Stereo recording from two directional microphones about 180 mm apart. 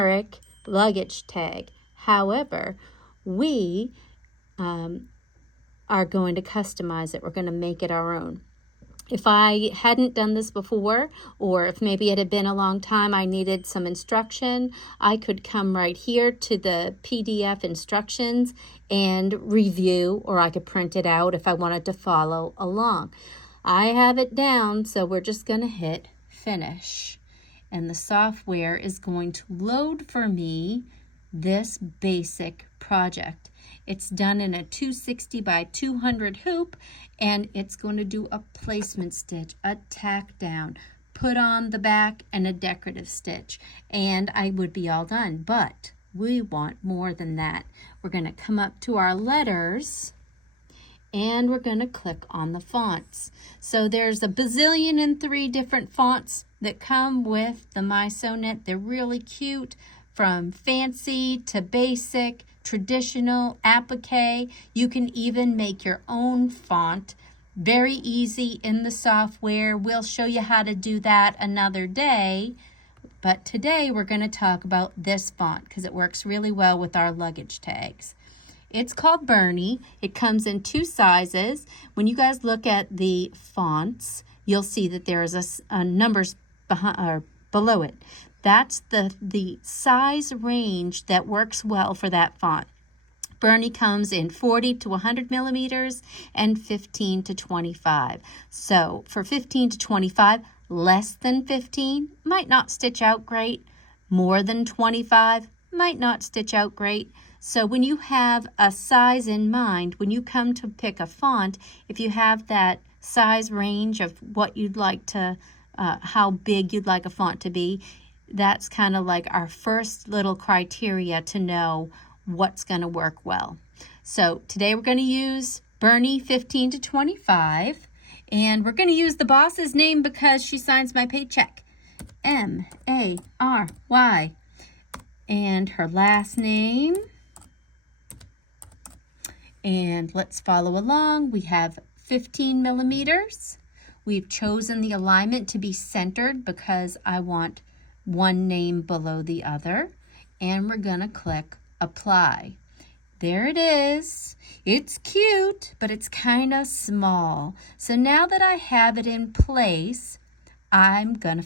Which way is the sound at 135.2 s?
70° left (ahead or behind).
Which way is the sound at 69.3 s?
45° left (ahead or behind).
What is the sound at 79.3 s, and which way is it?
A woman's voice, 50° left (ahead or behind).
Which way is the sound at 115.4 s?
40° left (ahead or behind).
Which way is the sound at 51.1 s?
45° left (ahead or behind).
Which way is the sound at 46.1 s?
55° left (ahead or behind).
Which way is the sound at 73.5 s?
50° left (ahead or behind).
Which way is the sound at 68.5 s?
45° left (ahead or behind).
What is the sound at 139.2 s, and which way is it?
Speech, 70° left (ahead or behind).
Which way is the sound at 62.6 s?
45° left (ahead or behind).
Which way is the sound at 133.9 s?
70° left (ahead or behind).